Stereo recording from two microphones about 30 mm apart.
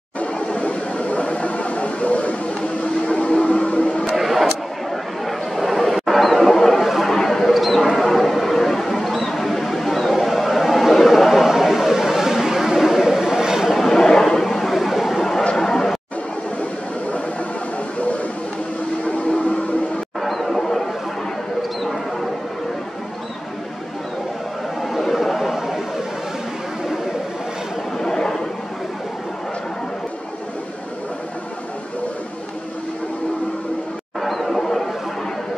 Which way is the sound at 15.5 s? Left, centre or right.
Centre.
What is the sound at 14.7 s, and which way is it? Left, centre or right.
Vehicle, centre.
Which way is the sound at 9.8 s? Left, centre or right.
Centre.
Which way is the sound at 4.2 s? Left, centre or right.
Centre.